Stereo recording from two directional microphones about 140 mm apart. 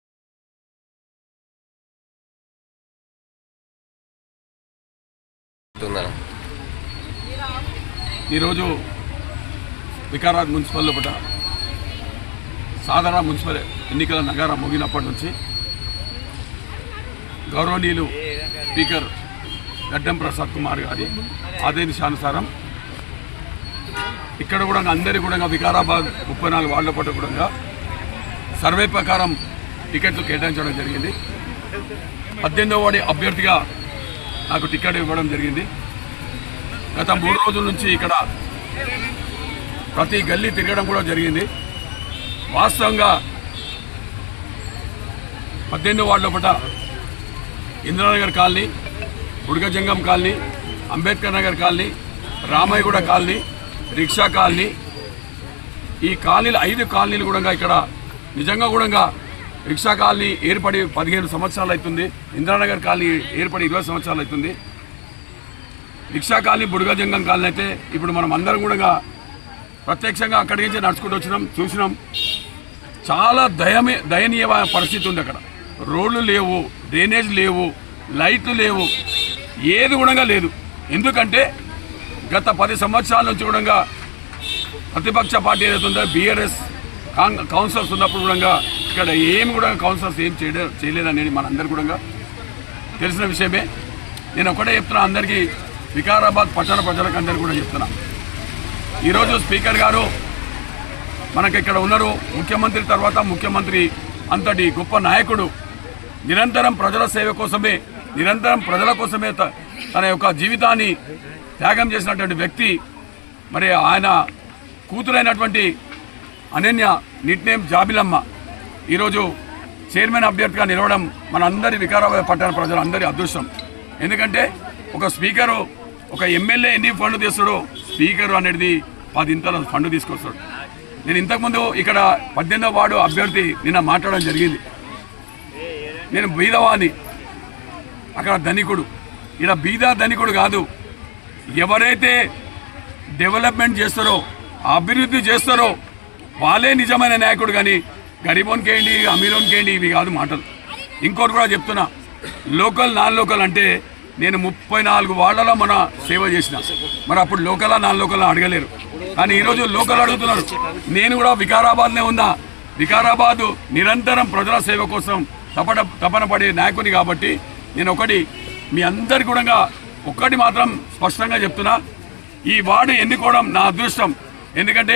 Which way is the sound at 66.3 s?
20° right (ahead or behind).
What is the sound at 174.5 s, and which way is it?
A man's voice, 20° right (ahead or behind).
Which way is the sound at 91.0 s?
10° right (ahead or behind).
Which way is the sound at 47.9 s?
15° right (ahead or behind).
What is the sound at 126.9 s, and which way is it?
A man's voice, 5° right (ahead or behind).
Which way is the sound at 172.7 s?
20° right (ahead or behind).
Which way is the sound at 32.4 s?
20° right (ahead or behind).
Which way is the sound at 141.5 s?
5° right (ahead or behind).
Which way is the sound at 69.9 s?
25° right (ahead or behind).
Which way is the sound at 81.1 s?
10° right (ahead or behind).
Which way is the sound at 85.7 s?
20° right (ahead or behind).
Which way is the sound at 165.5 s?
20° right (ahead or behind).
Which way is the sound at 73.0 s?
25° right (ahead or behind).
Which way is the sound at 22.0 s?
15° right (ahead or behind).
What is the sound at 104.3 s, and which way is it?
Speech, 20° right (ahead or behind).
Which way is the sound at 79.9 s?
25° right (ahead or behind).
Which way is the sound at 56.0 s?
10° right (ahead or behind).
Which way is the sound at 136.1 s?
20° right (ahead or behind).